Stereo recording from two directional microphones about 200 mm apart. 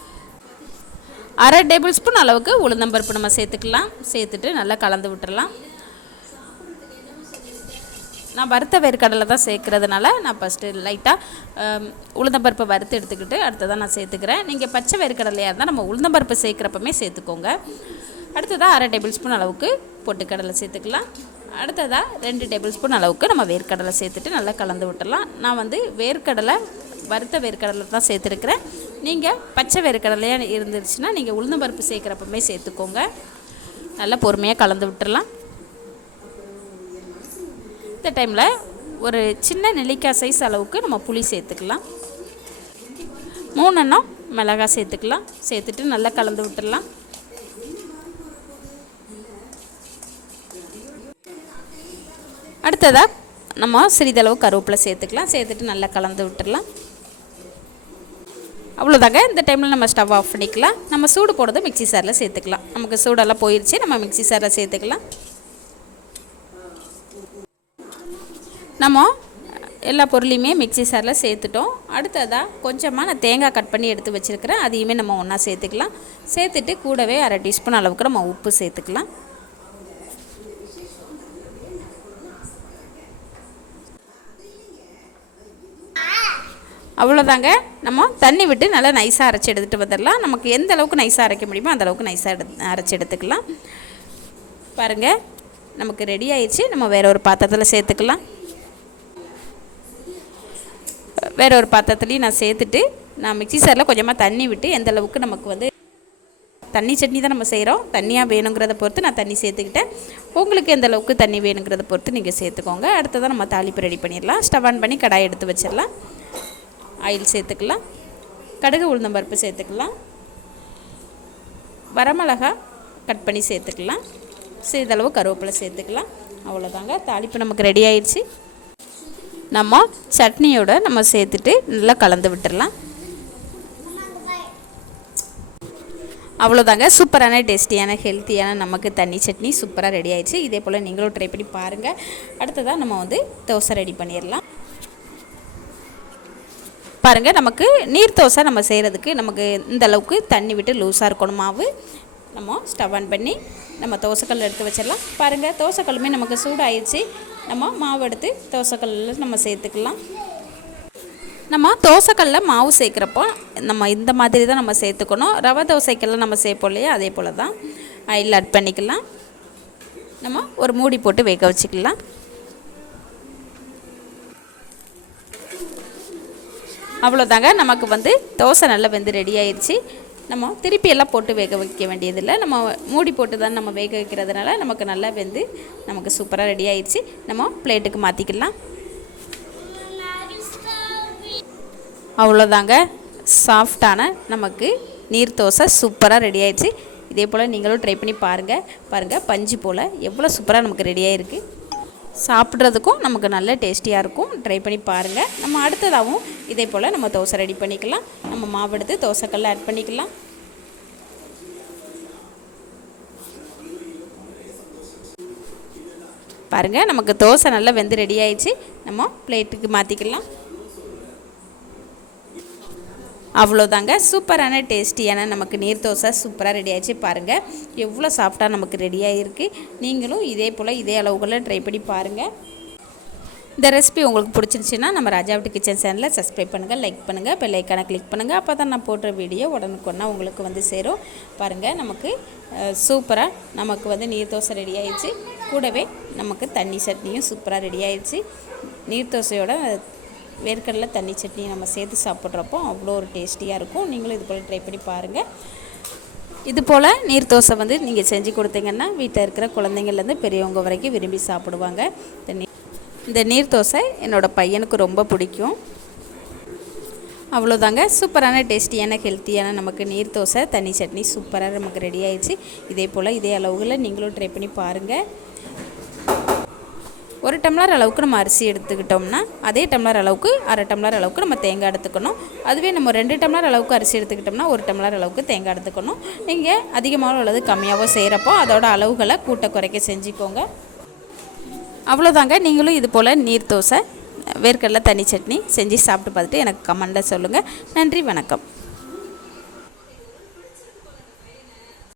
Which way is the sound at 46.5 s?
50° left (ahead or behind).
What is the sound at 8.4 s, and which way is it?
A woman's voice, 50° left (ahead or behind).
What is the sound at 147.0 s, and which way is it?
A woman's voice, 55° left (ahead or behind).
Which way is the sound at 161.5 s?
55° left (ahead or behind).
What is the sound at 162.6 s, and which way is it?
A woman's voice, 55° left (ahead or behind).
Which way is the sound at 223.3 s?
55° left (ahead or behind).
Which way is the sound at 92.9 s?
55° left (ahead or behind).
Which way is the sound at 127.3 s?
60° left (ahead or behind).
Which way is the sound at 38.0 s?
50° left (ahead or behind).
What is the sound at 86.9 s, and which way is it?
A woman's voice, 55° left (ahead or behind).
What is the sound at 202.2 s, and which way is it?
A woman's voice, 60° left (ahead or behind).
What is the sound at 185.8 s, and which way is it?
A woman's voice, 50° left (ahead or behind).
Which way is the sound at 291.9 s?
55° left (ahead or behind).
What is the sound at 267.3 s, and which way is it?
A woman's voice, 55° left (ahead or behind).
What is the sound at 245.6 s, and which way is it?
A woman's voice, 50° left (ahead or behind).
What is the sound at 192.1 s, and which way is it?
A woman's voice, 55° left (ahead or behind).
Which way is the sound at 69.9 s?
55° left (ahead or behind).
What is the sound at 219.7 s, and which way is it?
A woman's voice, 55° left (ahead or behind).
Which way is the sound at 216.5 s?
55° left (ahead or behind).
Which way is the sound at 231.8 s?
40° left (ahead or behind).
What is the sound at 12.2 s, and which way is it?
A woman's voice, 55° left (ahead or behind).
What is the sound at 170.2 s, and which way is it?
A woman's voice, 55° left (ahead or behind).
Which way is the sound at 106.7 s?
45° left (ahead or behind).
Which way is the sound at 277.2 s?
55° left (ahead or behind).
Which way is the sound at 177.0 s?
50° left (ahead or behind).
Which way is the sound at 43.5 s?
50° left (ahead or behind).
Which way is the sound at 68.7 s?
50° left (ahead or behind).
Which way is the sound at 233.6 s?
55° left (ahead or behind).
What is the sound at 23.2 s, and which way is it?
A woman's voice, 55° left (ahead or behind).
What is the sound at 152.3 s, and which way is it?
A woman's voice, 30° left (ahead or behind).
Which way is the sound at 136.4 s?
55° left (ahead or behind).